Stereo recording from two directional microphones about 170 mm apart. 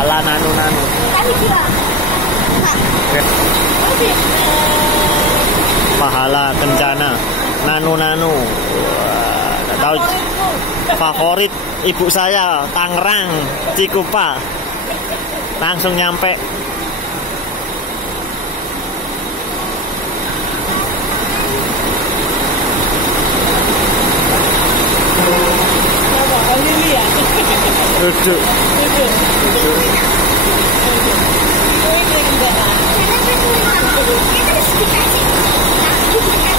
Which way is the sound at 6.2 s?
35° left (ahead or behind).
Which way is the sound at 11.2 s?
40° left (ahead or behind).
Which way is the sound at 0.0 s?
10° left (ahead or behind).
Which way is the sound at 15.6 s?
35° left (ahead or behind).